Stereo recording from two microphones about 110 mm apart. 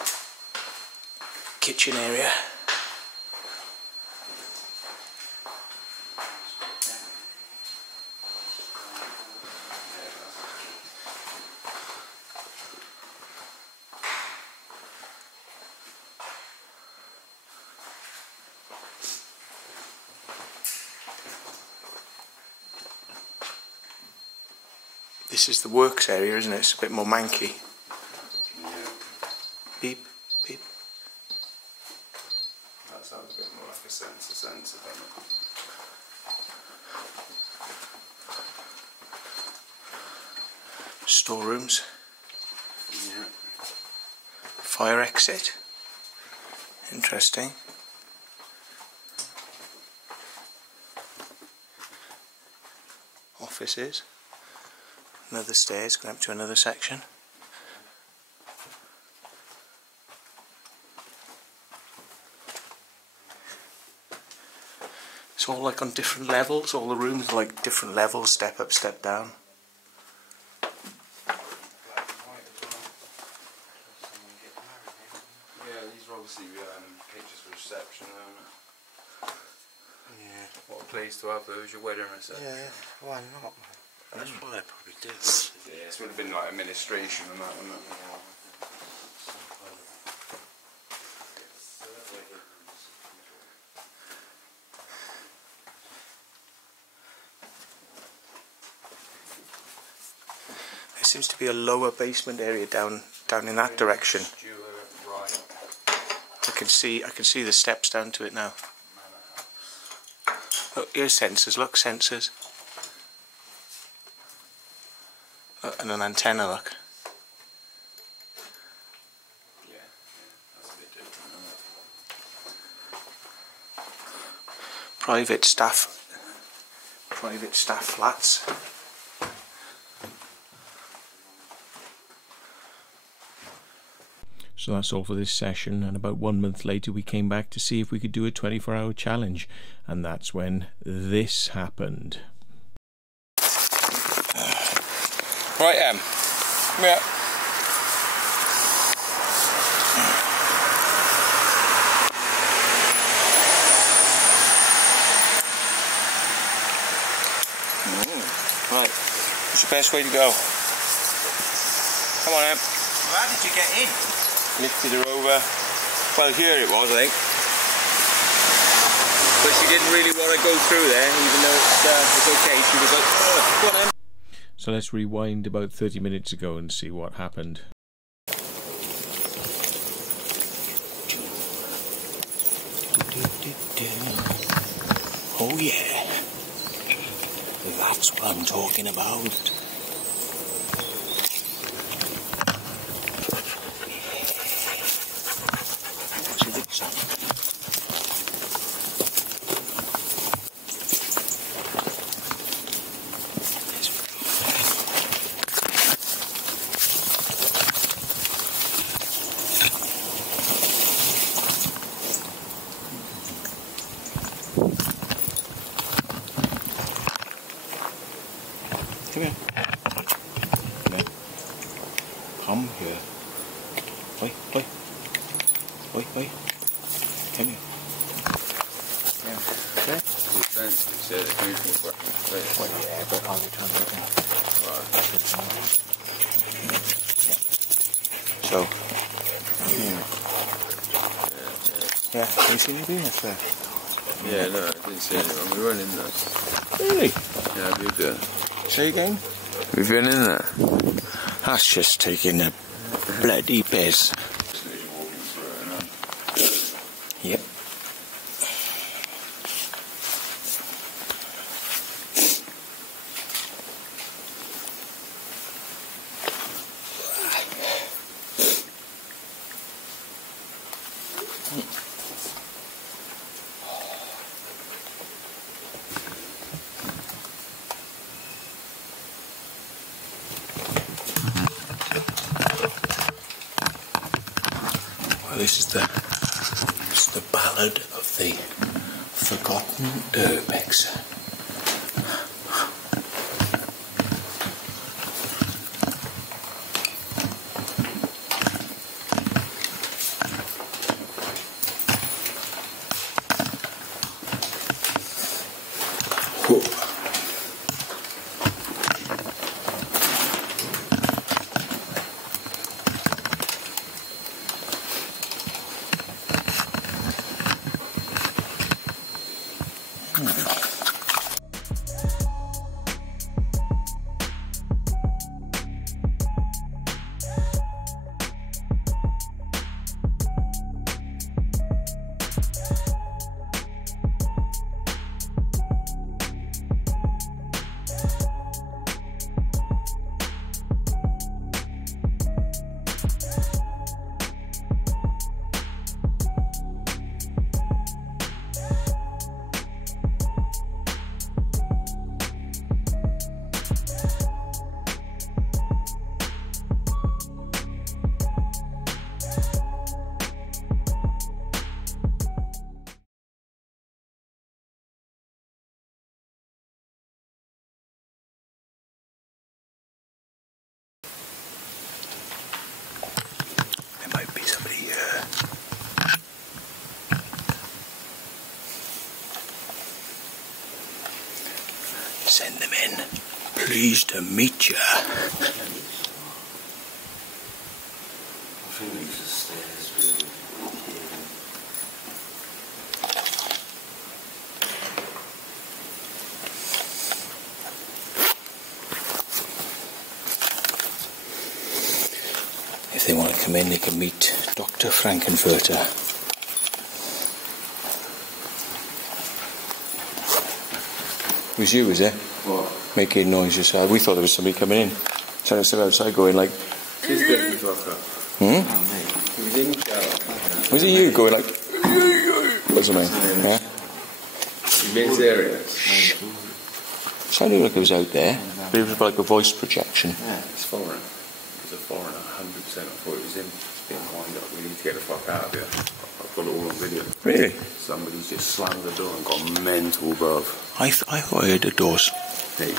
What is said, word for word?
kitchen area. This is the works area, isn't it? It's a bit more manky. Yeah. Beep, beep. That sounds a bit more like a sensor sensor, doesn't it? Storerooms. Yeah. Fire exit. Interesting. Offices. Another stairs going up to another section. It's all like on different levels, all the rooms are like different levels, step up, step down. Yeah, these are obviously um, pictures for reception, aren't they? Yeah. What a place to have those, your wedding reception. Yeah, why not, man? That's mm. what they probably did. Yeah, this would have been like administration and that, wouldn't it? There seems to be a lower basement area down down in that direction. I can see I can see the steps down to it now. Look, here's sensors, look, sensors. Uh, and an antenna, look. Yeah, yeah, that's a bit different, isn't it? Private staff, private staff flats. So that's all for this session, and about one month later we came back to see if we could do a twenty-four hour challenge, and that's when this happened. Right, Em. Come here. Mm. Right. What's the best way to go? Come on, Em. How did you get in? Lifted her over. Well, here it was, I think. But she didn't really want to go through there, even though it's, uh, it's okay. She was like, oh, come on, Em. So let's rewind about thirty minutes ago and see what happened. Oh yeah, that's what I'm talking about. What's the big sound? Come here. Come here. Oi, oi. Oi, oi. Come here. Yeah. Okay. What do you ever all the time looking at? Yeah. So, yeah. Yeah, can you see any beans there? Yeah, no, I didn't see anyone. We weren't in there. Really? Yeah, we did. Say again? We've been in there. That's just taking a bloody piss. Yep. This is the, it's the ballad of the forgotten Urbex. Send them in. Pleased to meet you. I think we should stairs really. If they want to come in, they can meet Doctor Frankenfurter. It was you, was it? What? Making noises. Uh, we thought there was somebody coming in. So I stood outside going like... Hmm? Was it you going like... What's the name? Yeah? In this area? Sounded like it was out there. But it was like a voice projection. Yeah, it's foreign. It's a foreigner, one hundred percent. I thought it was him. It's being wind up. We need to get the fuck out of here. I've got it all on video. Really? Somebody's just slammed the door and gone mental, bruv. I, th I thought I heard the doors.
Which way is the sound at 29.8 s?
10° left (ahead or behind).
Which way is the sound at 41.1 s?
15° right (ahead or behind).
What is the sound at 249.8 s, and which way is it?
Speech, 30° left (ahead or behind).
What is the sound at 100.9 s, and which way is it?
Speech, 20° right (ahead or behind).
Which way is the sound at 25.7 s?
15° left (ahead or behind).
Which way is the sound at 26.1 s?
25° left (ahead or behind).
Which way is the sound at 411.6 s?
35° left (ahead or behind).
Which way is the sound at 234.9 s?
75° right (ahead or behind).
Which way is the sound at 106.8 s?
5° right (ahead or behind).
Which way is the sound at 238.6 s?
90° right.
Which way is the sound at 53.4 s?
5° right (ahead or behind).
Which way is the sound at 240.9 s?
70° right (ahead or behind).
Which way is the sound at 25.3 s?
5° left (ahead or behind).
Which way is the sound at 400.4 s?
45° right (ahead or behind).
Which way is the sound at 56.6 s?
5° right (ahead or behind).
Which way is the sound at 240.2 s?
70° right (ahead or behind).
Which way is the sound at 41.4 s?
Centre (ahead or behind).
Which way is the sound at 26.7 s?
5° left (ahead or behind).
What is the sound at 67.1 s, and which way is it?
Speech, 20° right (ahead or behind).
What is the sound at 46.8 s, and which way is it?
Speech, 25° left (ahead or behind).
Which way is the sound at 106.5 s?
20° right (ahead or behind).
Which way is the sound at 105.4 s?
Centre (ahead or behind).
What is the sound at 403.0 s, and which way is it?
Speech, 30° left (ahead or behind).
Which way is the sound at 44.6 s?
5° right (ahead or behind).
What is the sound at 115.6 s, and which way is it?
Speech, centre (ahead or behind).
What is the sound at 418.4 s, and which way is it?
Speech, 30° left (ahead or behind).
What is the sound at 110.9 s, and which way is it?
Speech, 20° left (ahead or behind).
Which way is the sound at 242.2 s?
30° left (ahead or behind).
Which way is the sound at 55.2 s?
25° right (ahead or behind).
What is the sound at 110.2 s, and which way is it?
Cutlery, centre (ahead or behind).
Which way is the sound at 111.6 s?
Centre (ahead or behind).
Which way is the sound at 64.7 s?
Centre (ahead or behind).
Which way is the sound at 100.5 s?
Centre (ahead or behind).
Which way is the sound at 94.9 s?
30° right (ahead or behind).